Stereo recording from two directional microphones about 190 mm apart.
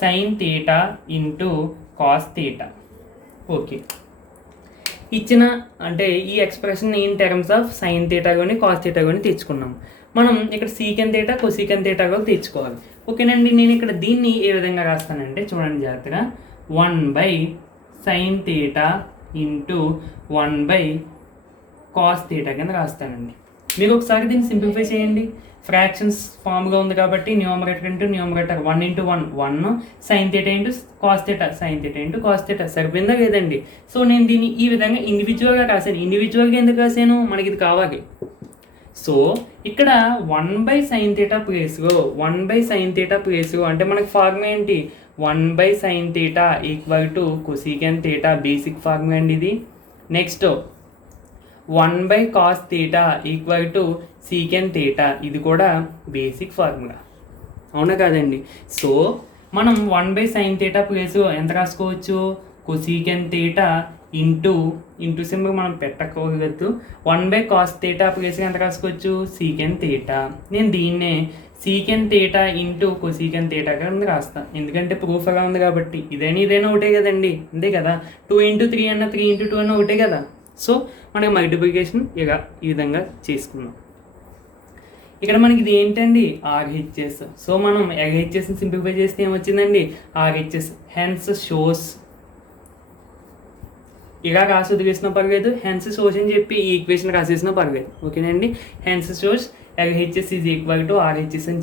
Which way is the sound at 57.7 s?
55° left (ahead or behind).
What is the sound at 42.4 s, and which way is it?
Speech, 50° left (ahead or behind).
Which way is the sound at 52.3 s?
50° left (ahead or behind).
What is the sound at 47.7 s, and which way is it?
Speech, 50° left (ahead or behind).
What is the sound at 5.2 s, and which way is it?
Speech, 55° left (ahead or behind).